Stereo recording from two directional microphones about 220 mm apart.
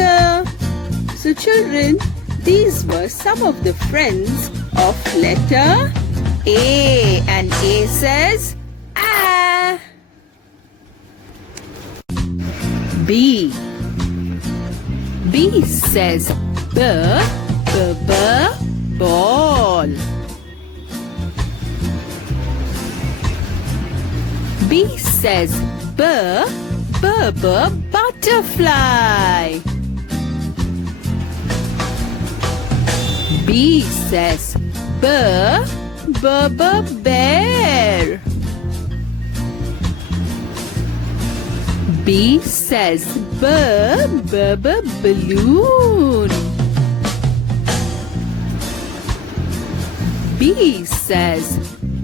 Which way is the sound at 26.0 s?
45° left (ahead or behind).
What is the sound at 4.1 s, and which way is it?
Speech, centre (ahead or behind).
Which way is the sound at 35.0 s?
40° left (ahead or behind).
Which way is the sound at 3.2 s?
45° left (ahead or behind).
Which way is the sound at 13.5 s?
Centre (ahead or behind).